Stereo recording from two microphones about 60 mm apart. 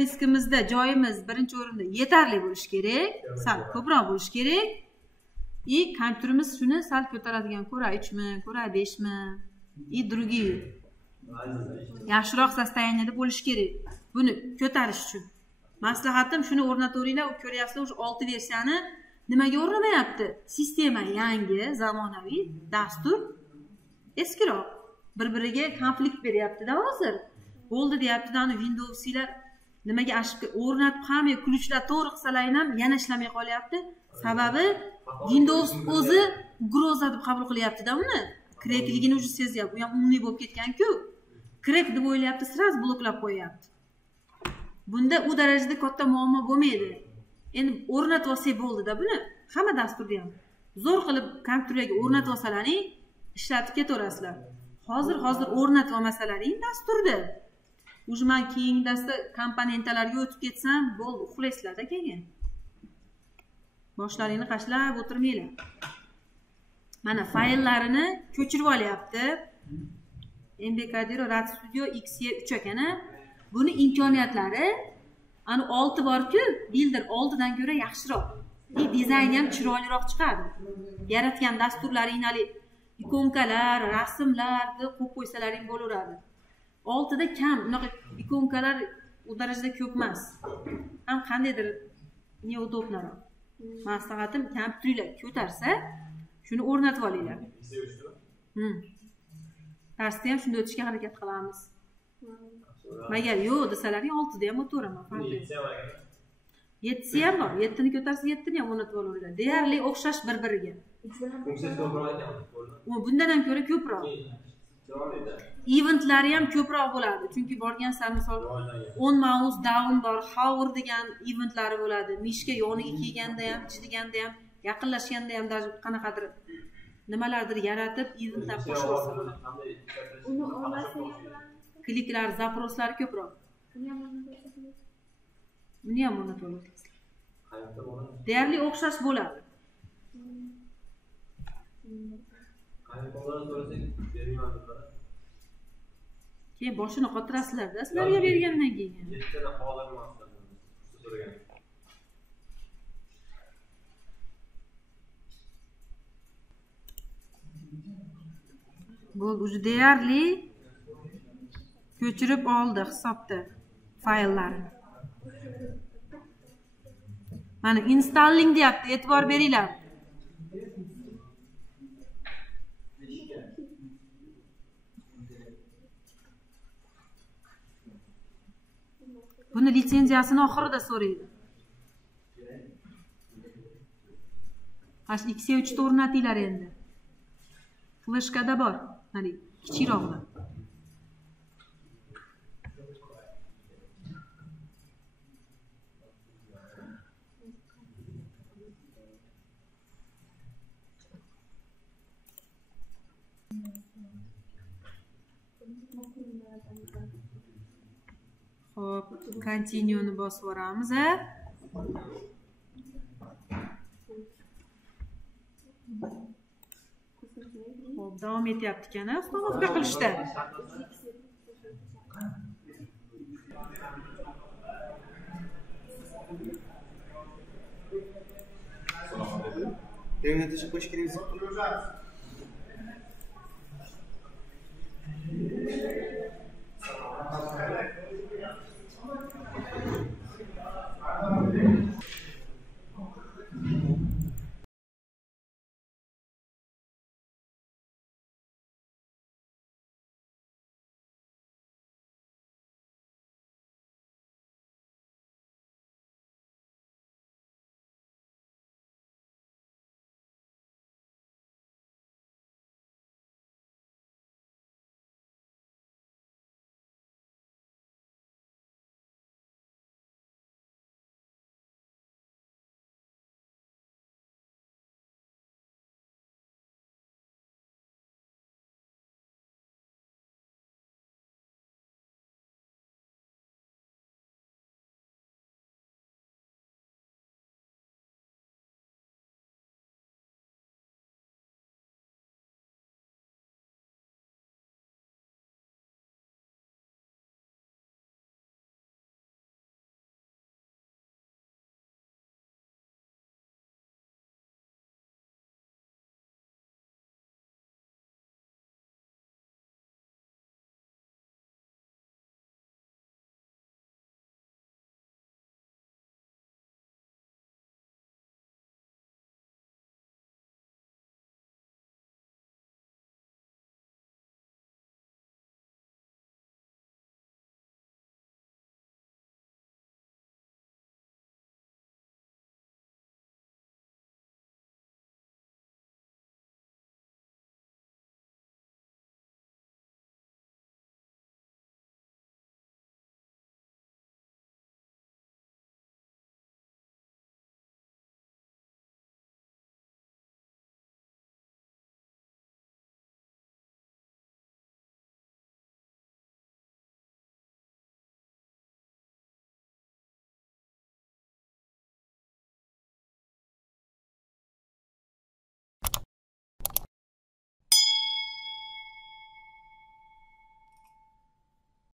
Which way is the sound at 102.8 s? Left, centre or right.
Centre.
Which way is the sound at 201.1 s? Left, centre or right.
Centre.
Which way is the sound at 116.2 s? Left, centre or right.
Centre.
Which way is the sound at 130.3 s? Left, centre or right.
Centre.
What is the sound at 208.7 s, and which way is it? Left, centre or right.
Speech, centre.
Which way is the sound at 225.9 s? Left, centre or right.
Left.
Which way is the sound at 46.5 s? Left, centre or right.
Centre.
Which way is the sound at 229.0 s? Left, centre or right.
Right.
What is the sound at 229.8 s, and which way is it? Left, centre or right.
A man's voice, right.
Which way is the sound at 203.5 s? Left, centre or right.
Centre.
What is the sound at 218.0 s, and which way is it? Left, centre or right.
A woman's voice, centre.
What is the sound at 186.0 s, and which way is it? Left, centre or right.
A woman's voice, centre.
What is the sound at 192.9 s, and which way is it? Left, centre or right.
Tick-tock, centre.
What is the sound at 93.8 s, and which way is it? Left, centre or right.
A woman's voice, centre.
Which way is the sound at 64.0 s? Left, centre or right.
Centre.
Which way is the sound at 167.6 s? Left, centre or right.
Centre.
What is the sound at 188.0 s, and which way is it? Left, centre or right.
Speech, centre.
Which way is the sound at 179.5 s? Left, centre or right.
Centre.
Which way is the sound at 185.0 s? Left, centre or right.
Centre.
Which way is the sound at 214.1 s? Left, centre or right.
Centre.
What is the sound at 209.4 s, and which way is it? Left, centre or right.
A woman's voice, centre.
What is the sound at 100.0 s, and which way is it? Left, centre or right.
A woman's voice, centre.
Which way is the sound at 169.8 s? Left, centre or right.
Centre.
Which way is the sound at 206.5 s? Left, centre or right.
Left.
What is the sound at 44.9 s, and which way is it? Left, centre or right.
A woman's voice, centre.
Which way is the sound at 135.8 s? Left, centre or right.
Centre.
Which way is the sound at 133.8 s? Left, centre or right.
Centre.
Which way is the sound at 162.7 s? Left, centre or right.
Centre.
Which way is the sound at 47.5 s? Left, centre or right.
Centre.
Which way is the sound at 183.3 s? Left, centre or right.
Centre.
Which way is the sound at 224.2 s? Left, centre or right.
Left.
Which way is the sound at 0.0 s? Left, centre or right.
Centre.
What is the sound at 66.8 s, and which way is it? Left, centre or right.
A woman's voice, centre.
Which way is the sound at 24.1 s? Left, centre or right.
Centre.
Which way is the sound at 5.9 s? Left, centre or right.
Centre.